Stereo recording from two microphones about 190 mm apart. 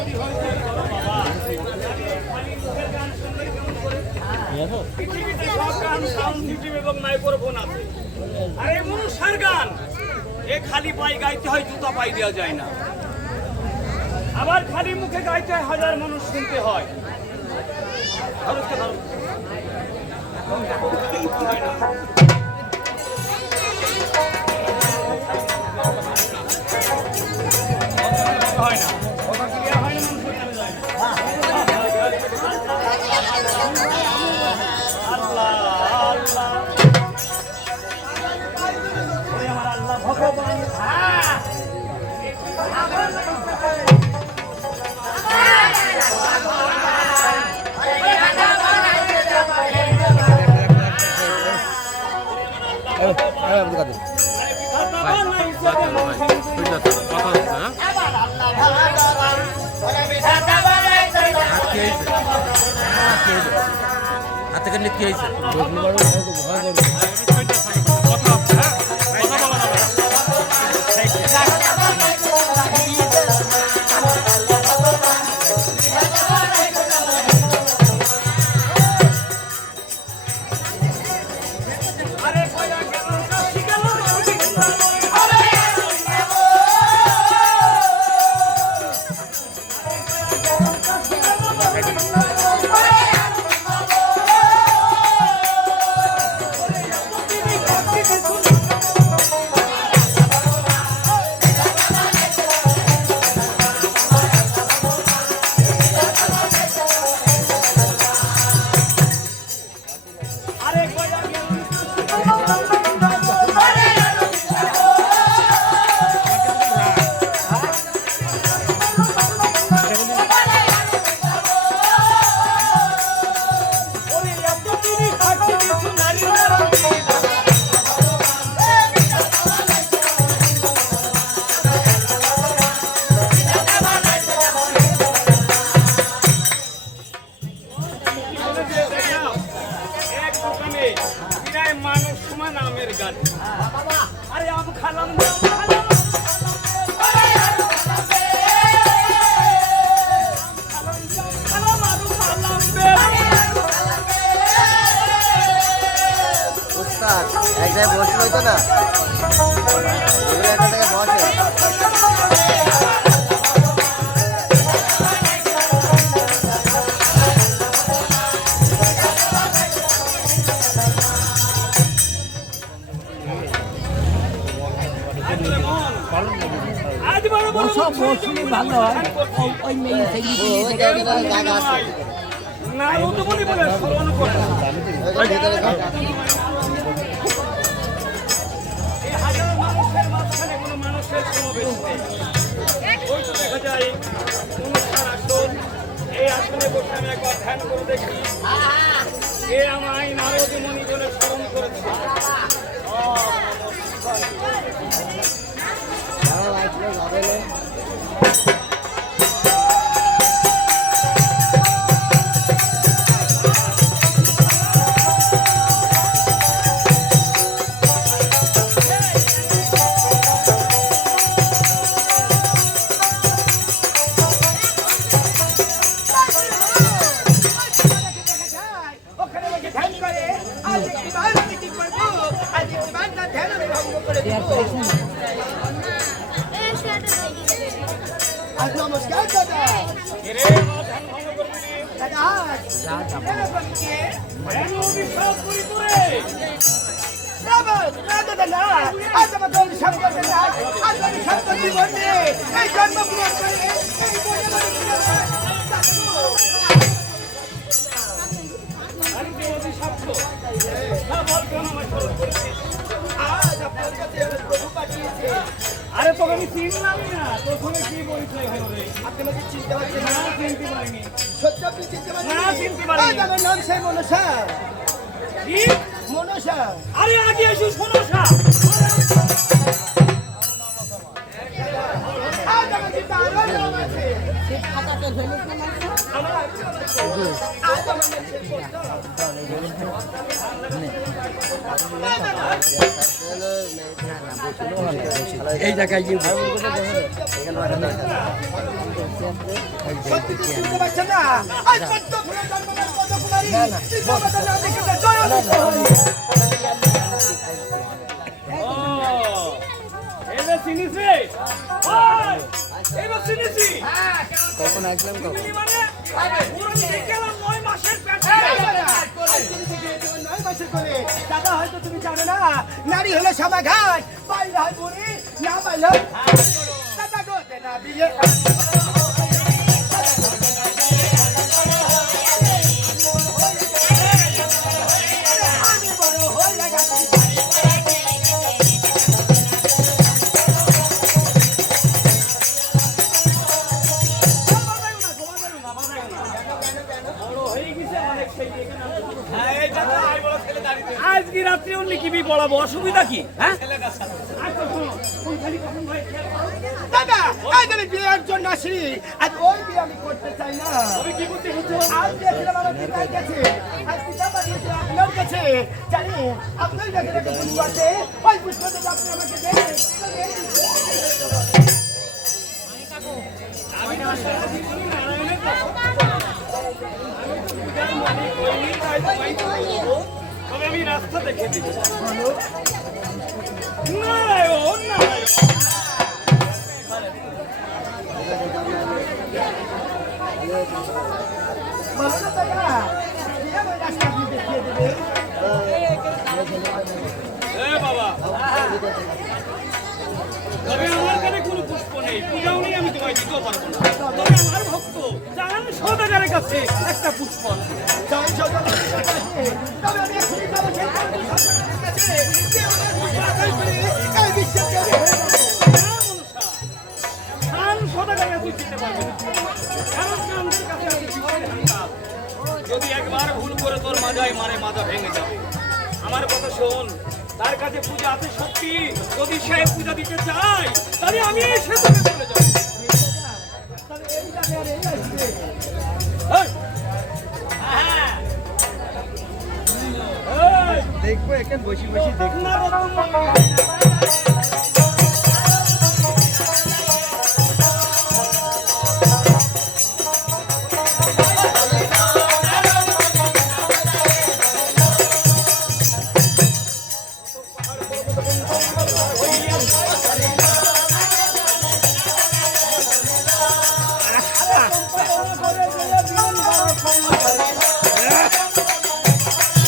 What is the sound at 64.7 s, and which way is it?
Music, 55° left (ahead or behind).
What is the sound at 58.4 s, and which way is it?
Music, 15° left (ahead or behind).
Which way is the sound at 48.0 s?
15° left (ahead or behind).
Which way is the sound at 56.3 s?
Centre (ahead or behind).